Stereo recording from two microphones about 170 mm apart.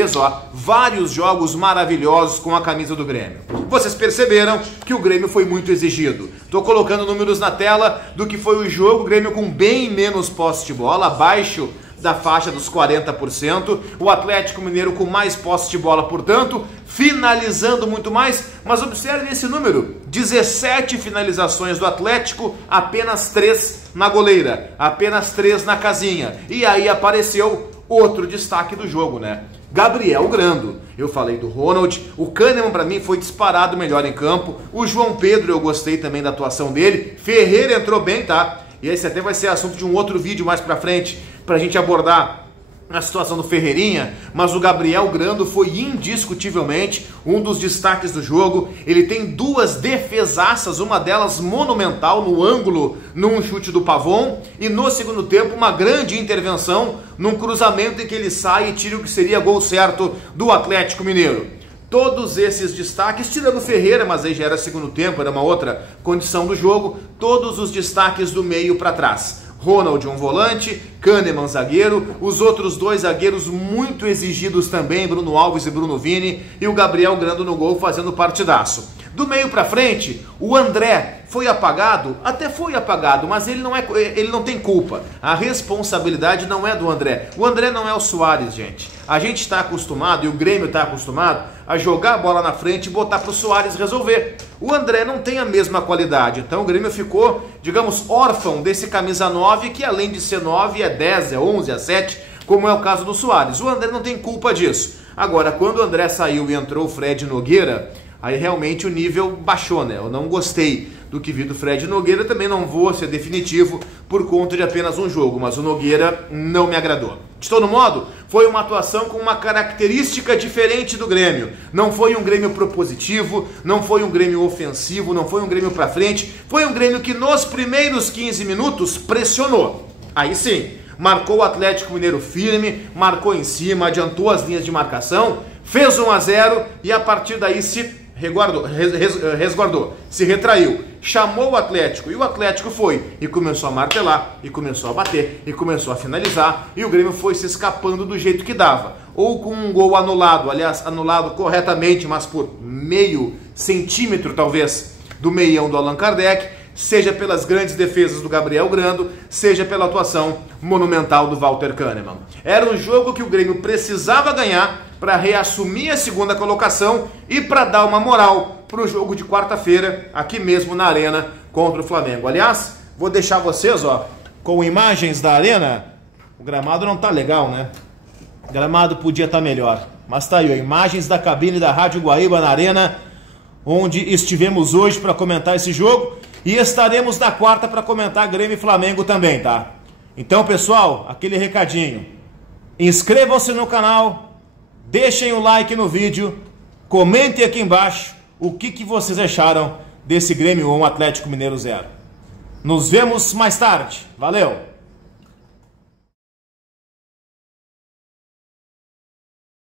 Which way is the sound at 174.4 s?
45° right (ahead or behind).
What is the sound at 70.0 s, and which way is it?
A man's voice, 5° right (ahead or behind).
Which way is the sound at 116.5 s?
5° right (ahead or behind).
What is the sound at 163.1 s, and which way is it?
Speech, 10° right (ahead or behind).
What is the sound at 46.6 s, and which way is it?
A man's voice, 5° right (ahead or behind).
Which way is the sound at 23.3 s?
10° right (ahead or behind).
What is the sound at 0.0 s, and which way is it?
A man's voice, 10° right (ahead or behind).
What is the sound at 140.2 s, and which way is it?
A man's voice, 5° right (ahead or behind).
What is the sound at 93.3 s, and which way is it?
A man's voice, 10° right (ahead or behind).